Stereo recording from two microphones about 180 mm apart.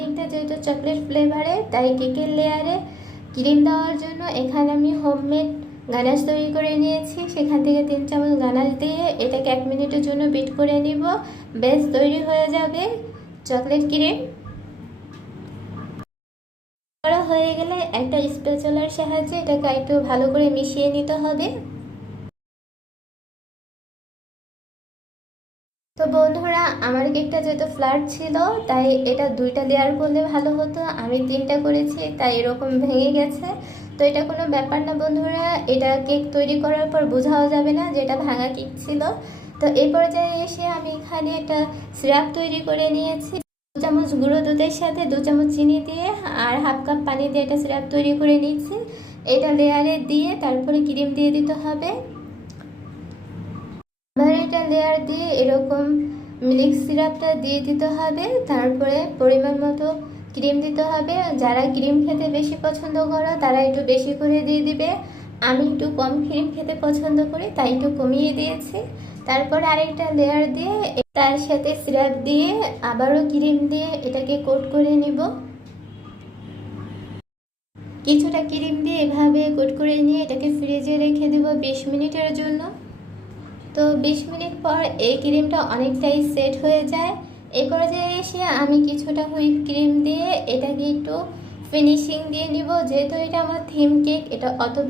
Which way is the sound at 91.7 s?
25° right (ahead or behind).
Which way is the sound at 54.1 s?
20° right (ahead or behind).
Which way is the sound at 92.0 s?
30° right (ahead or behind).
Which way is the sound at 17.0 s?
30° right (ahead or behind).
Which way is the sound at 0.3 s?
25° right (ahead or behind).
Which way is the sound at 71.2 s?
25° right (ahead or behind).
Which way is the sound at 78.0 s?
30° right (ahead or behind).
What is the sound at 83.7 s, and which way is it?
A woman's voice, 30° right (ahead or behind).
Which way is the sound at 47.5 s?
30° right (ahead or behind).